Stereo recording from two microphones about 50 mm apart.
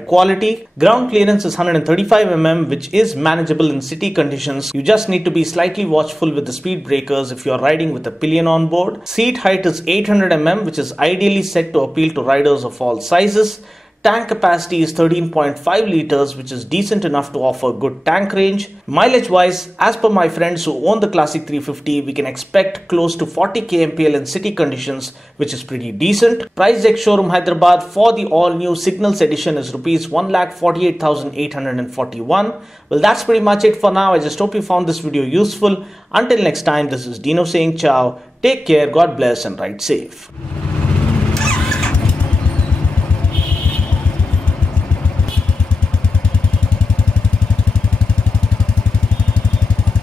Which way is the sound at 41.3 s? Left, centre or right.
Centre.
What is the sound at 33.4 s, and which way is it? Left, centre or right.
Speech, centre.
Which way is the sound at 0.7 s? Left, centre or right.
Centre.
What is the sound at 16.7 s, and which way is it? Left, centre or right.
Speech, centre.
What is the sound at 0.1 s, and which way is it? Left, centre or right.
Speech, centre.